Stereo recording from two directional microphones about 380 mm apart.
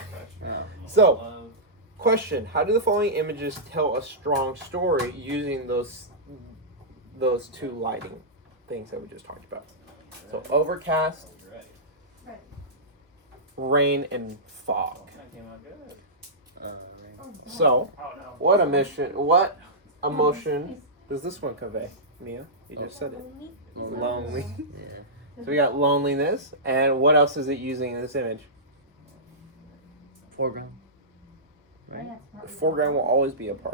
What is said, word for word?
So, question: how do the following images tell a strong story using those those two lighting things that we just talked about? So, overcast, rain, and fog. So, what emotion? What emotion does this one convey, Mia? You just said it. Lonely. Yeah. So we got loneliness, and what else is it using in this image? Foreground. Right. The foreground will always be a part.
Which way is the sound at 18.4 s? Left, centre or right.
Right.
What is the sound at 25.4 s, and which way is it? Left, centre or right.
Speech, right.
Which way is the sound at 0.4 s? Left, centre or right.
Right.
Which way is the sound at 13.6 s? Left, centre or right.
Right.